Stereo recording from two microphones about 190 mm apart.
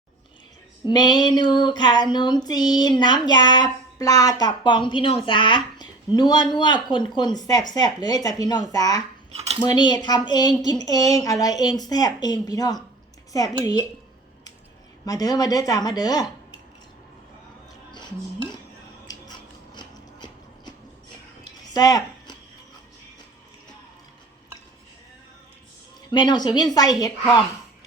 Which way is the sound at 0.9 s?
20° left (ahead or behind).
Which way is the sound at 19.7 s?
25° left (ahead or behind).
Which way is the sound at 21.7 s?
20° left (ahead or behind).